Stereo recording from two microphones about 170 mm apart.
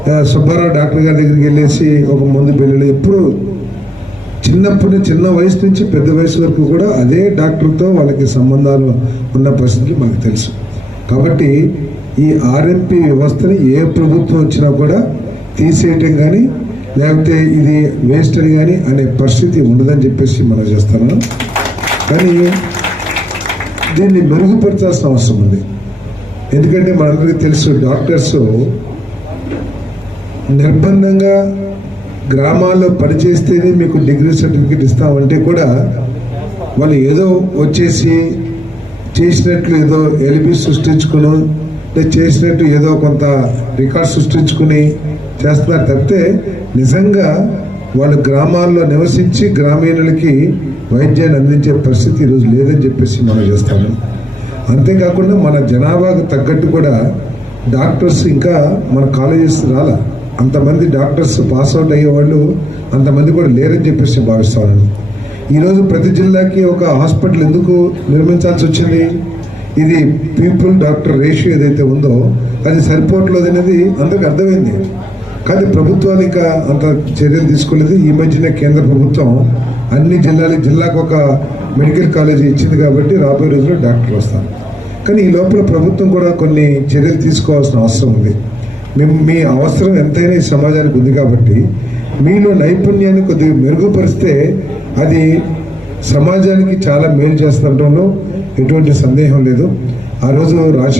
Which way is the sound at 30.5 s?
40° right (ahead or behind).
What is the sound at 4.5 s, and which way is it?
A man's voice, 45° right (ahead or behind).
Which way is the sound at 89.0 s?
45° right (ahead or behind).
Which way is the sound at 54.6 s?
40° right (ahead or behind).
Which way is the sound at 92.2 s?
45° right (ahead or behind).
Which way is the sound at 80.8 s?
40° right (ahead or behind).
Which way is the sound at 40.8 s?
40° right (ahead or behind).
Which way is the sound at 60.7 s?
40° right (ahead or behind).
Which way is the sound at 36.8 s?
40° right (ahead or behind).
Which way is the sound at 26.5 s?
45° right (ahead or behind).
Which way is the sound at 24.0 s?
40° right (ahead or behind).